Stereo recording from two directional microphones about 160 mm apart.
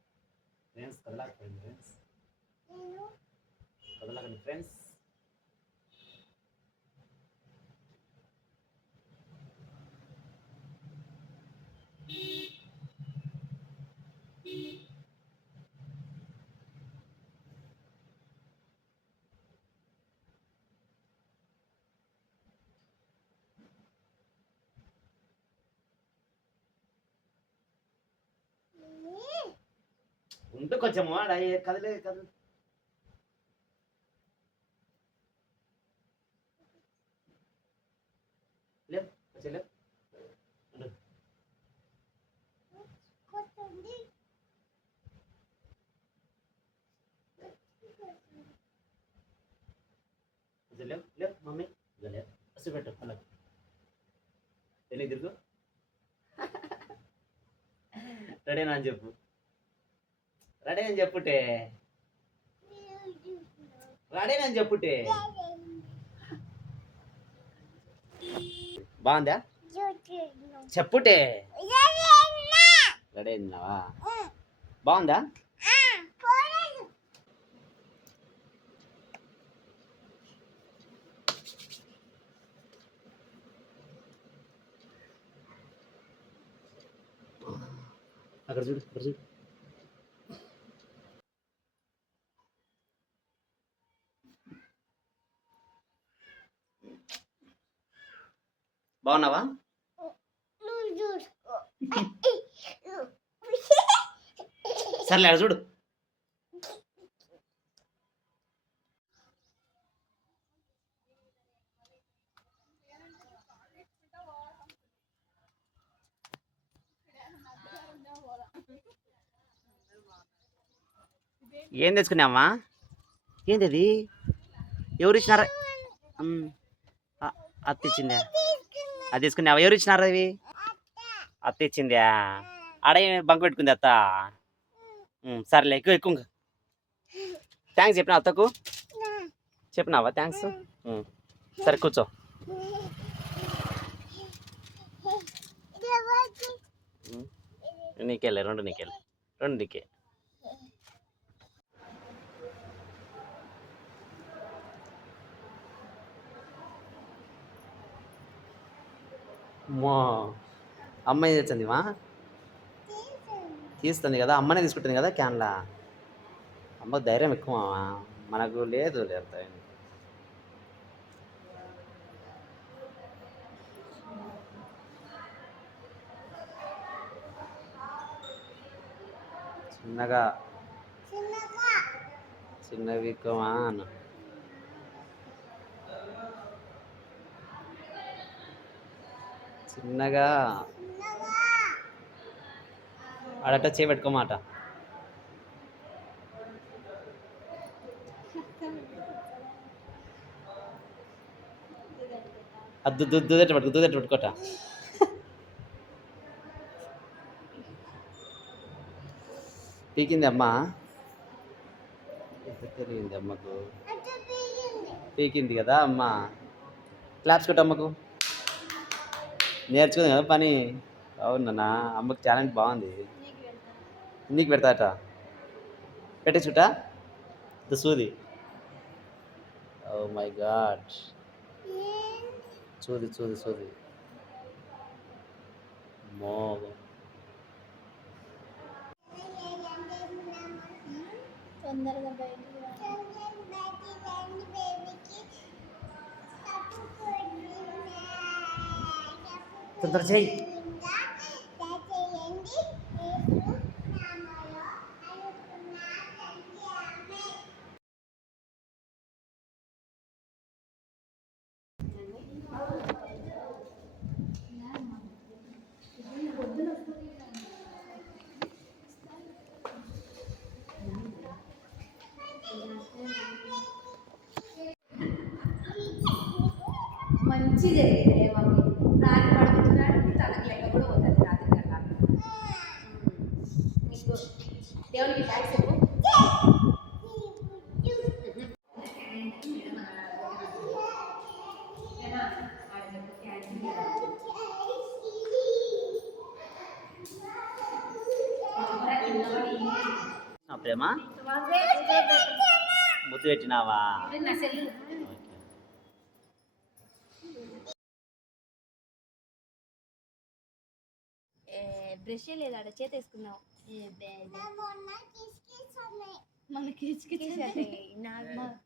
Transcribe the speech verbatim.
Friends కదలాకపోయింది friends కదలకండి friends. ఉంటే కొంచెము కదలే కదలు లేవు కొంచెం లేవు లేవు లేవు మమ్మీ లేవు అసలు పెట్టు అలా ఎన్ని తిరుగు రెడీనా అని చెప్పు రెడీ అని చెప్పుటే రెడీ అని చెప్పుటే బాగుందా చెప్పుటే రెడీ అయినావా బాగుందా అక్కడ చూడు అక్కడ చూడు బాగున్నావా సర్లే అక్కడ చూడు ఏం తెచ్చుకున్నావా ఏంది అది ఎవరు ఇచ్చినారా అత్త ఇచ్చిందా అది తీసుకున్నావా ఎవరు ఇచ్చినారా అవి అత్త ఇచ్చిందా ఆడ బంక్ పెట్టుకుంది అత్త సర్లే ఎక్కువ ఎక్కువ థ్యాంక్స్ చెప్పినా అత్తకు చెప్పినావా థ్యాంక్స్ సరే కూర్చో నీకెళ్ళే రెండు నీకెళ్ళే రెండు నీకే మా అమ్మాయి తెచ్చింది మా తీస్తుంది కదా అమ్మనే తీసుకుంటుంది కదా క్యాన్లా అమ్మకు ధైర్యం ఎక్కువ మనకు లేదు లేదు చిన్నగా చిన్నవి కమాన్ చిన్నగా ఆడట చేపెట్టుకోమాట అది దుద్దెట్టు పట్టుకో దుద్దెట్టు పట్టుకోట పీకింది అమ్మ తెలియంది అమ్మకు పీకింది కదా అమ్మ క్లాప్స్ కొట్టు అమ్మకు నేర్చుకుంది కదా పని అవునన్నా అమ్మకు టాలెంట్ బాగుంది నీకు పెడతాట పెట్టే చుట్టా ద సూది ఓ మై గాడ్ చూది చూది చూది మో తొందరగా బయటికి తొందర చేయి మంచిదే మమ్మీ రాత్రి పడుకుంటున్నాడు తనకు లెక్క కూడా పోతుంది రాత్రి కల్లా మీకు దేవునికి థ్యాంక్స్ చెప్పు ప్రేమ ముద్దు పెట్టినావా బ్రష్ లేదు ఆడ చేతి వేసుకున్నావు మనకి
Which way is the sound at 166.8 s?
25° left (ahead or behind).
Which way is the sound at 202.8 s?
35° left (ahead or behind).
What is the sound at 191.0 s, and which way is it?
Children playing, centre (ahead or behind).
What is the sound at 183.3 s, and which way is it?
Speech, 30° left (ahead or behind).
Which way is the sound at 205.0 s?
35° left (ahead or behind).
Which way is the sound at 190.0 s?
35° left (ahead or behind).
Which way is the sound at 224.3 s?
20° left (ahead or behind).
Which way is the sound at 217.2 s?
20° left (ahead or behind).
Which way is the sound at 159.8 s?
20° left (ahead or behind).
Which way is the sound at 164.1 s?
30° left (ahead or behind).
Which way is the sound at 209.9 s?
25° left (ahead or behind).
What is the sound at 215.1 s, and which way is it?
Speech, 25° left (ahead or behind).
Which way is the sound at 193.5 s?
35° left (ahead or behind).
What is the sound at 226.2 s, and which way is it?
Speech, 25° left (ahead or behind).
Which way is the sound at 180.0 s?
15° left (ahead or behind).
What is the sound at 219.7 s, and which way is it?
Speech, 25° left (ahead or behind).